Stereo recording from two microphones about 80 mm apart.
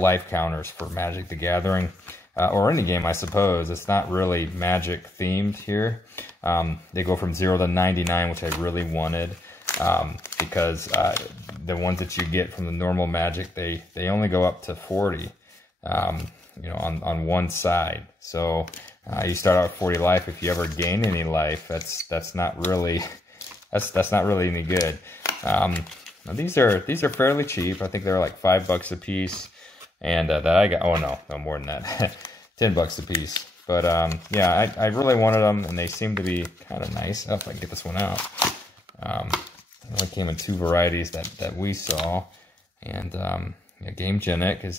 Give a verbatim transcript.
life counters for Magic the Gathering, uh, or any game, I suppose. It's not really Magic themed here. Um, they go from zero to ninety-nine, which I really wanted, um, because uh, the ones that you get from the normal Magic, they, they only go up to forty, um, you know, on, on one side. So uh, you start out with forty life. If you ever gain any life, that's that's not really that's that's not really any good. Um, now these are these are fairly cheap. I think they're like five bucks a piece, and uh, that I got. Oh no, no more than that, ten bucks a piece. But um, yeah, I I really wanted them, and they seem to be kind of nice. Oh, if I can get this one out. Um, it only came in two varieties that that we saw, and um, yeah, Game Genic is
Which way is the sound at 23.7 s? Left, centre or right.
Left.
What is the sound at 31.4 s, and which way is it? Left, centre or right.
Speech, left.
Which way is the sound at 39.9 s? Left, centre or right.
Left.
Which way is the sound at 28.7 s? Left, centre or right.
Centre.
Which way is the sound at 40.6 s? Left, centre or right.
Left.